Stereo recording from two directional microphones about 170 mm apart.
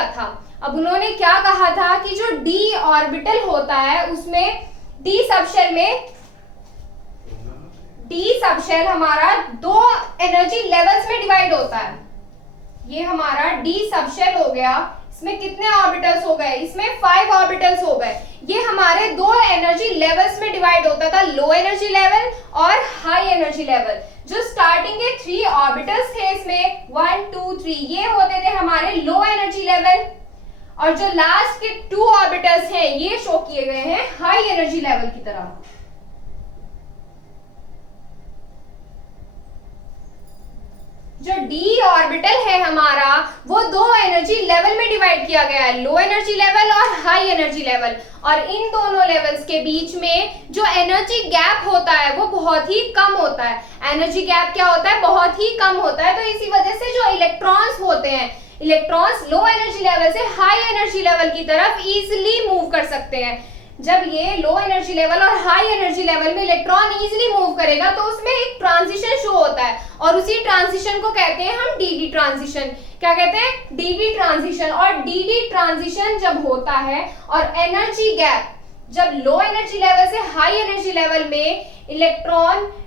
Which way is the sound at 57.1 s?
15° right (ahead or behind).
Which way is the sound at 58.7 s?
5° right (ahead or behind).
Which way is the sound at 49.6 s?
5° right (ahead or behind).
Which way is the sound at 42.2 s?
Centre (ahead or behind).